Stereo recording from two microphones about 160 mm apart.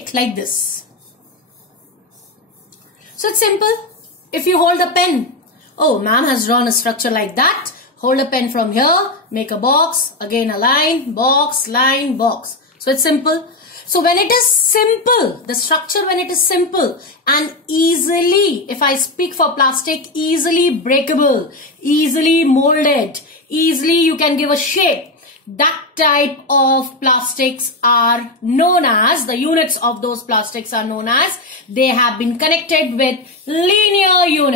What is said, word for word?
like this. So it's simple. If you hold a pen, oh, ma'am has drawn a structure like that. Hold a pen from here, make a box, again a line, box, line, box. So it's simple. So when it is simple, the structure when it is simple and easily, if I speak for plastic, easily breakable, easily molded, easily you can give a shape. That type of plastics are known as, the units of those plastics are known as, they have been connected with linear units.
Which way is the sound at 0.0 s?
60° left (ahead or behind).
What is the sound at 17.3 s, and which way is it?
A woman's voice, 60° left (ahead or behind).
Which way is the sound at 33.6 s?
55° left (ahead or behind).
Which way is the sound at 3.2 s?
55° left (ahead or behind).